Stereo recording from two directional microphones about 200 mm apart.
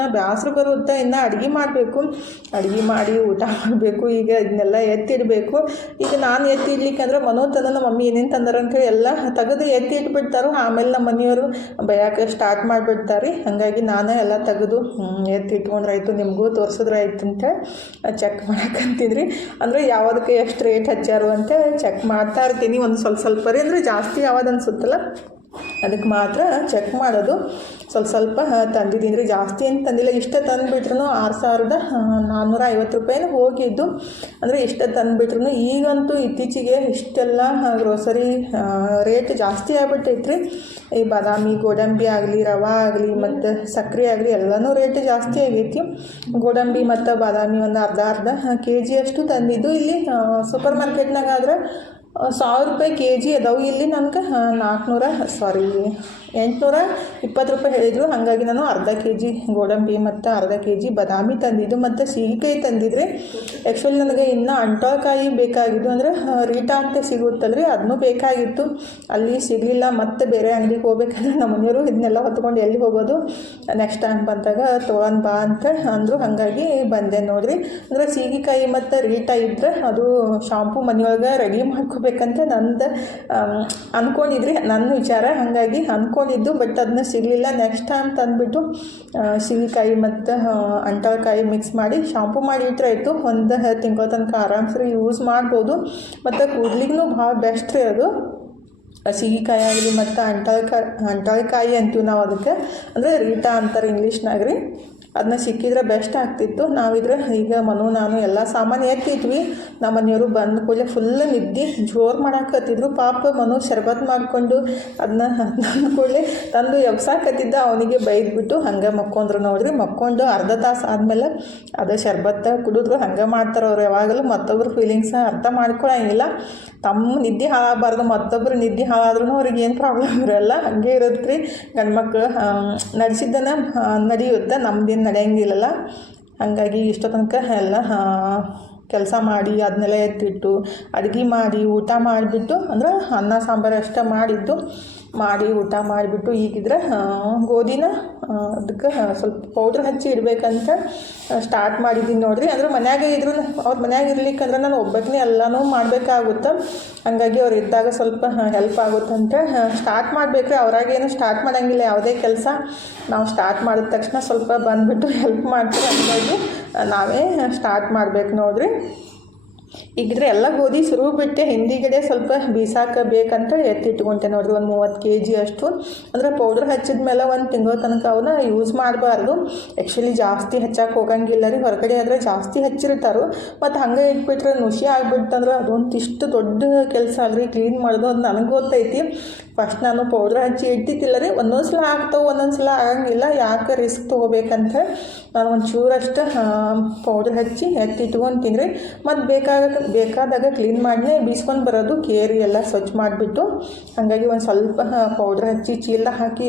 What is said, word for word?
ಬೇಸರ ಬರುತ್ತೆ, ಇನ್ನು ಅಡುಗೆ ಮಾಡಬೇಕು, ಅಡುಗೆ ಮಾಡಿ ಊಟ ಮಾಡಬೇಕು. ಈಗ ಇದನ್ನೆಲ್ಲ ಎತ್ತಿಡಬೇಕು. ಈಗ ನಾನು ಎತ್ತಿ ಇಡ್ಲಿಕ್ಕೆ ಅಂದ್ರೆ ಮನೋತನ ನಮ್ಮ ಮಮ್ಮಿ ಏನೇನು ತಂದಾರ ಅಂತೇಳಿ ಎಲ್ಲ ತೆಗೆದು ಎತ್ತಿ ಇಟ್ಬಿಡ್ತಾರೋ. ಆಮೇಲೆ ನಮ್ಮ ಮನೆಯವರು ಬಯಕ್ಕೆ ಸ್ಟಾರ್ಟ್ ಮಾಡಿಬಿಡ್ತಾರೆ. ಹಾಗಾಗಿ ನಾನು ಎಲ್ಲ ತೆಗೆದು ಎತ್ತಿ ಇಟ್ಕೊಂಡ್ರೆ ಆಯಿತು, ನಿಮಗೂ ತೋರಿಸಿದ್ರೆ ಆಯ್ತು ಅಂತೇಳಿ ಚೆಕ್ ಮಾಡಕ್ಕಂತಿದ್ರಿ. ಅಂದರೆ ಯಾವುದಕ್ಕೆ ಎಷ್ಟು ರೇಟ್ ಹಚ್ಚಾರು ಅಂತೇಳಿ ಚೆಕ್ ಮಾಡ್ತಾ ಇರ್ತೀನಿ. ಒಂದು ಸ್ವಲ್ಪ ಸ್ವಲ್ಪ ರೀ, ಅಂದರೆ ಜಾಸ್ತಿ ಯಾವ್ದು ಅನಿಸುತ್ತಲ್ಲ ಅದಕ್ಕೆ ಮಾತ್ರ ಚೆಕ್ ಮಾಡೋದು. ಸ್ವಲ್ಪ ಸ್ವಲ್ಪ ತಂದಿದ್ದೀನಿ ರೀ, ಜಾಸ್ತಿ ಏನು ತಂದಿಲ್ಲ. ಇಷ್ಟ ತಂದುಬಿಟ್ರು ಆರು ಸಾವಿರದ ನಾನ್ನೂರ ಐವತ್ತು ರೂಪಾಯಿನೂ ಹೋಗಿದ್ದು. ಅಂದರೆ ಇಷ್ಟ ತಂದುಬಿಟ್ರು ಈಗಂತೂ ಇತ್ತೀಚೆಗೆ ಇಷ್ಟೆಲ್ಲ ಗ್ರೋಸರಿ ರೇಟ್ ಜಾಸ್ತಿ ಆಗ್ಬಿಟ್ಟೈತೆ ರೀ. ಈ ಬಾದಾಮಿ ಗೋಡಂಬಿ ಆಗಲಿ, ರವೆ ಆಗಲಿ, ಮತ್ತು ಸಕ್ಕರೆ ಆಗಲಿ ಎಲ್ಲನೂ ರೇಟ್ ಜಾಸ್ತಿ ಆಗೈತಿ. ಗೋಡಂಬಿ ಮತ್ತು ಬಾದಾಮಿ ಒಂದು ಅರ್ಧ ಅರ್ಧ ಕೆ ಜಿಯಷ್ಟು ತಂದಿದ್ದು. ಇಲ್ಲಿ ಸೂಪರ್ ಮಾರ್ಕೆಟ್ನಾಗ ಆದ್ರೆ ಸಾವಿರ ರೂಪಾಯಿ ಕೆ ಜಿ ಅದಾವೆ. ಇಲ್ಲಿ ನನಗೆ ನಾಲ್ಕುನೂರ ಸಾರಿ ಎಂಟುನೂರ ಇಪ್ಪತ್ತು ರೂಪಾಯಿ ಹೇಳಿದರು. ಹಾಗಾಗಿ ನಾನು ಅರ್ಧ ಕೆ ಜಿ ಗೋಡಂಬಿ ಮತ್ತು ಅರ್ಧ ಕೆ ಜಿ ಬಾದಾಮಿ ತಂದಿದ್ದು ಮತ್ತು ಸೀಗೆಕಾಯಿ ತಂದಿದ್ರಿ. ಆ್ಯಕ್ಚುಲಿ ನನಗೆ ಇನ್ನೂ ಅಂಟೋಕಾಯಿ ಬೇಕಾಗಿದ್ದು, ಅಂದರೆ ರೀಟಾ ಅಂತ ಸಿಗುತ್ತಲ್ರಿ, ಅದನ್ನೂ ಬೇಕಾಗಿತ್ತು. ಅಲ್ಲಿ ಸಿಗಲಿಲ್ಲ. ಮತ್ತು ಬೇರೆ ಅಂಗಡಿಗೆ ಹೋಗ್ಬೇಕಂದ್ರೆ ನಮ್ಮ ಮನೆಯವರು ಇದನ್ನೆಲ್ಲ ಹೊತ್ಕೊಂಡು ಎಲ್ಲಿ ಹೋಗೋದು, ನೆಕ್ಸ್ಟ್ ಟೈಮ್ ಬಂದಾಗ ತೊಗೊಂಡು ಬಾ ಅಂತ ಅಂದರು. ಹಾಗಾಗಿ ಬಂದೆ ನೋಡಿರಿ. ಅಂದರೆ ಸೀಗೆಕಾಯಿ ಮತ್ತು ರೀಟಾ ಇದ್ದರೆ ಅದು ಶಾಂಪು ಮನೆಯೊಳಗೆ ರೆಡಿ ಮಾಡ್ಕೋಬೇಕಂತ ನಂದು ಅಂದ್ಕೊಂಡಿದ್ರಿ, ನನ್ನ ವಿಚಾರ. ಹಾಗಾಗಿ ಅಂದ್ಕೊಂಡಿದ್ದು, ಬಟ್ ಅದನ್ನ ಸಿಗಲಿಲ್ಲ. ನೆಕ್ಸ್ಟ್ ಟೈಮ್ ತಂದುಬಿಟ್ಟು ಸೀಗೆಕಾಯಿ ಮತ್ತು ಅಂಟಕಾಯಿ ಮಿಕ್ಸ್ ಮಾಡಿ ಶಾಂಪು ಮಾಡಿ ಇಟ್ಟರೆ ಆಯಿತು. ಒಂದು ತಿಂಗಳ ತನಕ ಆರಾಮ್ಸರಿ ಯೂಸ್ ಮಾಡ್ಬೋದು. ಮತ್ತು ಕೂದಲಿಗೂ ಭಾಳ ಬೆಸ್ಟ್ ರೀ ಅದು. ಸೀಗೆಕಾಯಿ ಆಗಲಿ ಮತ್ತು ಅಂಟಕಾಯಿ ಅಂಟಕಾಯಿ ಅಂತೀವಿ ನಾವು ಅದಕ್ಕೆ, ಅಂದರೆ ರೀಟಾ ಅಂತಾರೆ ಇಂಗ್ಲೀಷ್ನಾಗ ರೀ. ಅದನ್ನ ಸಿಕ್ಕಿದ್ರೆ ಬೆಸ್ಟ್ ಆಗ್ತಿತ್ತು. ನಾವಿದ್ರೆ ಈಗ ಮನು ನಾನು ಎಲ್ಲ ಸಾಮಾನು ಎತ್ತಿದ್ವಿ. ನಮ್ಮ ಮನೆಯವರು ಬಂದ ಕೂಡಲೇ ಫುಲ್ ನಿದ್ದೆ ಜೋರು ಮಾಡಾಕತ್ತಿದ್ರು. ಪಾಪ ಮನು ಶರ್ಬತ್ ಮಾಡಿಕೊಂಡು ಅದನ್ನ ತಂದು ಕೂಡಲೇ ತಂದು ಎಬ್ಸಾಕತ್ತಿದ್ದ. ಅವನಿಗೆ ಬೈದ್ಬಿಟ್ಟು ಹಂಗೆ ಮಕ್ಕೊಂಡ್ರು ನೋಡ್ರಿ. ಮಕ್ಕೊಂಡು ಅರ್ಧ ತಾಸು ಆದಮೇಲೆ ಅದು ಶರ್ಬತ್ತ ಕುಡಿದ್ರು. ಹಂಗೆ ಮಾಡ್ತಾರೆ ಅವ್ರು ಯಾವಾಗಲೂ. ಮತ್ತೊಬ್ರು ಫೀಲಿಂಗ್ಸ ಅರ್ಥ ಮಾಡ್ಕೊಳಂಗಿಲ್ಲ. ತಮ್ಮ ನಿದ್ದೆ ಹಾಳಾಗಬಾರ್ದು, ಮತ್ತೊಬ್ಬರು ನಿದ್ದೆ ಹಾಳಾದ್ರೂ ಅವ್ರಿಗೆ ಏನು ಪ್ರಾಬ್ಲಮ್ ಇರೋಲ್ಲ. ಹಂಗೆ ಇರುತ್ತೆ ರೀ. ಗಂಡು ಮಕ್ಕಳು ನಡೆಸಿದ್ದನ ನಡೆಯುತ್ತೆ, ನಮ್ದೇನು ನಡೆಯಂಗಿಲ್ಲಲ್ಲ. ಹಾಗಾಗಿ ಇಷ್ಟೋ ತನಕ ಎಲ್ಲ ಕೆಲಸ ಮಾಡಿ ಅದನ್ನೆಲ್ಲ ಎತ್ತಿಟ್ಟು ಅಡುಗೆ ಮಾಡಿ ಊಟ ಮಾಡಿಬಿಟ್ಟು, ಅಂದ್ರೆ ಅನ್ನ ಸಾಂಬಾರು ಅಷ್ಟೇ ಮಾಡಿದ್ದು ಮಾಡಿ ಊಟ ಮಾಡಿಬಿಟ್ಟು ಈಗಿದ್ರೆ ಗೋಧಿನ ಅದಕ್ಕೆ ಸ್ವಲ್ಪ ಪೌಡ್ರ್ ಹಚ್ಚಿ ಇಡಬೇಕಂತ ಸ್ಟಾರ್ಟ್ ಮಾಡಿದ್ದೀನಿ ನೋಡಿರಿ. ಅಂದ್ರೆ ಮನ್ಯಾಗ ಇದ್ರು ಅವ್ರ ಮನ್ಯಾಗ ಇರ್ಲಿಕ್ಕಂದ್ರೆ ನಾನು ಒಬ್ಬಕ್ಕೇ ಎಲ್ಲನೂ ಮಾಡಬೇಕಾಗುತ್ತೆ. ಹಾಗಾಗಿ ಅವ್ರು ಇದ್ದಾಗ ಸ್ವಲ್ಪ ಹೆಲ್ಪ್ ಆಗುತ್ತಂತ ಸ್ಟಾರ್ಟ್ ಮಾಡಬೇಕ್ರಿ. ಅವ್ರಾಗೇನು ಸ್ಟಾರ್ಟ್ ಮಾಡೋಂಗಿಲ್ಲ ಯಾವುದೇ ಕೆಲಸ. ನಾವು ಸ್ಟಾರ್ಟ್ ಮಾಡಿದ ತಕ್ಷಣ ಸ್ವಲ್ಪ ಬಂದುಬಿಟ್ಟು ಹೆಲ್ಪ್ ಮಾಡ್ತೀವಿ. ಹಾಗಾಗಿ ನಾವೇ ಸ್ಟಾರ್ಟ್ ಮಾಡ್ಬೇಕು ನೋಡಿರಿ. ಈಗಿದ್ರೆ ಎಲ್ಲ ಗೋಧಿ ಸುರು ಬಿಟ್ಟೆ ಹಿಂದಿಗಡೆ ಸ್ವಲ್ಪ ಬೀಸಾಕ ಬೇಕಂತ ಎತ್ತಿಟ್ಕೊಂಡೆ ನೋಡಿರಿ. ಒಂದು ಮೂವತ್ತು ಕೆ ಜಿ ಅಷ್ಟು. ಅಂದರೆ ಪೌಡ್ರ್ ಹಚ್ಚಿದ ಮೇಲೆ ಒಂದು ತಿಂಗಳ ತನಕ ಅವನ್ನ ಯೂಸ್ ಮಾಡಬಾರ್ದು. ಆ್ಯಕ್ಚುಲಿ ಜಾಸ್ತಿ ಹಚ್ಚಕ್ಕೆ ಹೋಗಂಗಿಲ್ಲ ರೀ. ಹೊರಗಡೆ ಆದರೆ ಜಾಸ್ತಿ ಹಚ್ಚಿರ್ತಾರೋ. ಮತ್ತು ಹಂಗೆ ಇಟ್ಬಿಟ್ರೆ ನುಸಿ ಆಗಿಬಿಡ್ತಂದ್ರೆ ಅದೊಂದು ಇಷ್ಟು ದೊಡ್ಡ ಕೆಲಸ ಅಲ್ರಿ ಕ್ಲೀನ್ ಮಾಡೋದು. ಅದು ನನಗೆ ಗೊತ್ತೈತಿ. ಫಸ್ಟ್ ನಾನು ಪೌಡ್ರ್ ಹಚ್ಚಿ ಇಟ್ಟಿದ್ದಿಲ್ಲ ರೀ. ಒಂದೊಂದು ಸಲ ಆಗ್ತಾವೆ, ಒಂದೊಂದು ಸಲ ಆಗಂಗಿಲ್ಲ. ಯಾಕೆ ರಿಸ್ಕ್ ತೊಗೋಬೇಕಂತ ನಾನು ಒಂದು ಚೂರಷ್ಟು ಪೌಡ್ರ್ ಹಚ್ಚಿ ಎತ್ತಿ ಇಟ್ಕೊತೀನಿ ರೀ. ಮತ್ತು ಬೇಕಾಗ ಬೇಕಾದಾಗ ಕ್ಲೀನ್ ಮಾಡಿನೇ ಬೀಸ್ಕೊಂಡು ಬರೋದು. ಕೇರಿ ಎಲ್ಲ ಸ್ವಚ್ಛ ಮಾಡಿಬಿಟ್ಟು ಹಾಗಾಗಿ ಒಂದು ಸ್ವಲ್ಪ ಪೌಡ್ರ್ ಹಚ್ಚಿ ಚೀಲ ಹಾಕಿ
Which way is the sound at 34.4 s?
15° left (ahead or behind).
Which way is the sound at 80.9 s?
15° left (ahead or behind).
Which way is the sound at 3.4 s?
15° left (ahead or behind).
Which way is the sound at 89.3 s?
15° left (ahead or behind).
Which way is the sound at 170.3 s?
15° left (ahead or behind).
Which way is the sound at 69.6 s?
15° left (ahead or behind).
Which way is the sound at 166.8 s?
15° left (ahead or behind).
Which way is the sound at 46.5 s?
15° left (ahead or behind).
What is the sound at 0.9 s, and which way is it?
A woman's voice, 15° left (ahead or behind).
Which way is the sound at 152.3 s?
15° left (ahead or behind).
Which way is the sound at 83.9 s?
15° left (ahead or behind).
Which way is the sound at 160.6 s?
15° left (ahead or behind).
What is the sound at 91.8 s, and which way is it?
A woman's voice, 15° left (ahead or behind).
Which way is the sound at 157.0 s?
15° left (ahead or behind).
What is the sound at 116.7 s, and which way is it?
A woman's voice, 15° left (ahead or behind).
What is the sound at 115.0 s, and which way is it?
A woman's voice, 15° left (ahead or behind).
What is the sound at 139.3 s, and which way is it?
A woman's voice, 15° left (ahead or behind).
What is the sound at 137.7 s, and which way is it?
A woman's voice, 15° left (ahead or behind).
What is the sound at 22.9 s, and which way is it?
A woman's voice, 20° left (ahead or behind).